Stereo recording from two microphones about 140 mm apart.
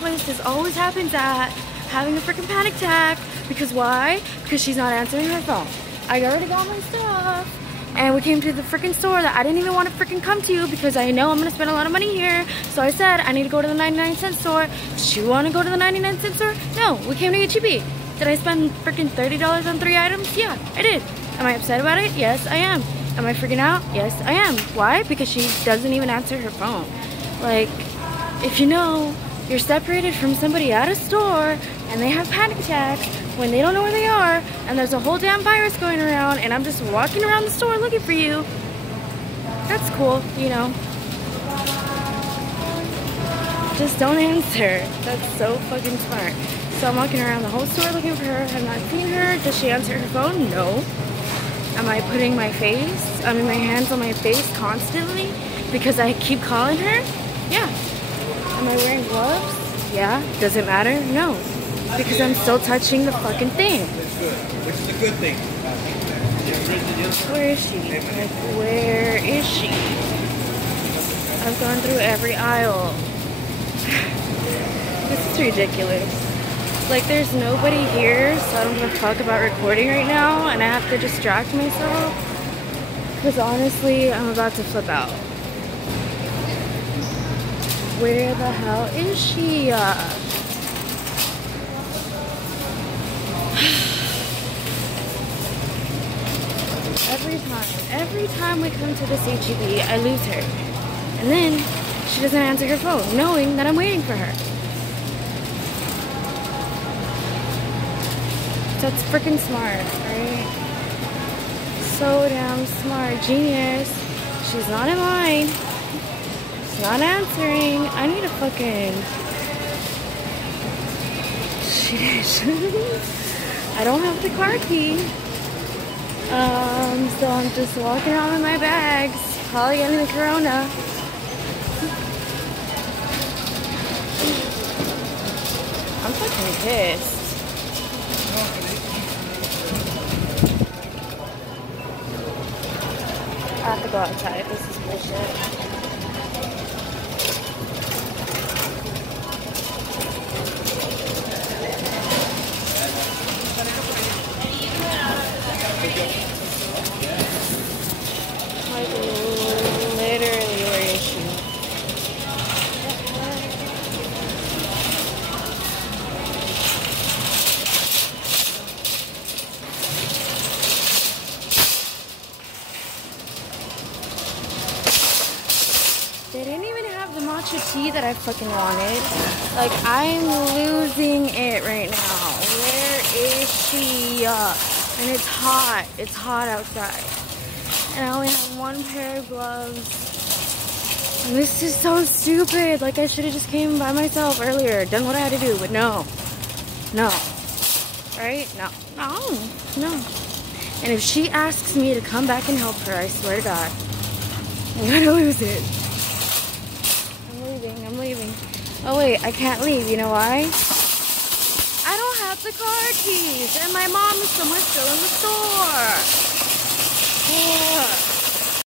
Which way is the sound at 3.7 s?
5° right (ahead or behind).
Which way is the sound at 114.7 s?
Centre (ahead or behind).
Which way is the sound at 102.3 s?
5° left (ahead or behind).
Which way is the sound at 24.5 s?
Centre (ahead or behind).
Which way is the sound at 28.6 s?
10° left (ahead or behind).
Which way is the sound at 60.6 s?
5° left (ahead or behind).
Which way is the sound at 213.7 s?
Centre (ahead or behind).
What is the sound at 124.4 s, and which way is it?
Speech, 15° left (ahead or behind).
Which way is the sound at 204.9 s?
15° left (ahead or behind).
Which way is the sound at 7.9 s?
15° left (ahead or behind).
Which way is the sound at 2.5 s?
5° left (ahead or behind).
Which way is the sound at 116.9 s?
5° left (ahead or behind).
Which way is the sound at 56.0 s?
Centre (ahead or behind).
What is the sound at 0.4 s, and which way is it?
Speech, centre (ahead or behind).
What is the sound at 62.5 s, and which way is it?
Speech, 10° left (ahead or behind).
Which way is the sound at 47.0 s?
5° left (ahead or behind).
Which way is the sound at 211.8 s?
Centre (ahead or behind).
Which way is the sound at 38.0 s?
10° left (ahead or behind).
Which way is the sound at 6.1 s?
5° right (ahead or behind).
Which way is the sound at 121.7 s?
25° left (ahead or behind).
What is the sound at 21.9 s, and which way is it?
Speech, 5° left (ahead or behind).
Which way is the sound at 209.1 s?
10° left (ahead or behind).